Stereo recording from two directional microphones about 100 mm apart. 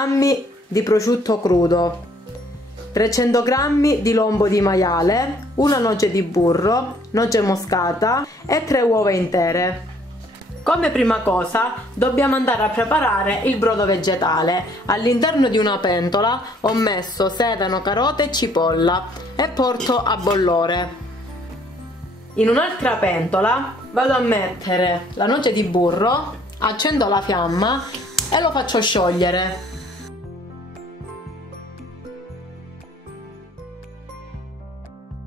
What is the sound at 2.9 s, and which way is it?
Speech, 35° left (ahead or behind).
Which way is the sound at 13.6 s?
35° left (ahead or behind).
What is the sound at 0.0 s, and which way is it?
Speech, 35° left (ahead or behind).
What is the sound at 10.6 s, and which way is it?
Speech, 5° left (ahead or behind).